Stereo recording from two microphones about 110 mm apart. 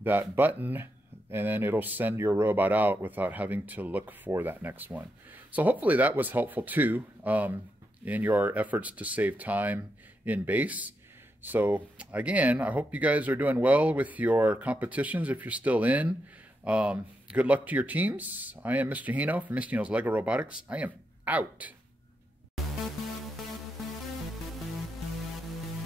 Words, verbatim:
that button, and then it'll send your robot out without having to look for that next one. So hopefully that was helpful too um, in your efforts to save time in base. So again, I hope you guys are doing well with your competitions if you're still in. Um, good luck to your teams. I am Mister Hino from Mister Hino's Lego Robotics. I am out.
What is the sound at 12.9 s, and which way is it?
Speech, 15° right (ahead or behind).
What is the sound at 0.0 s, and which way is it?
Speech, 20° right (ahead or behind).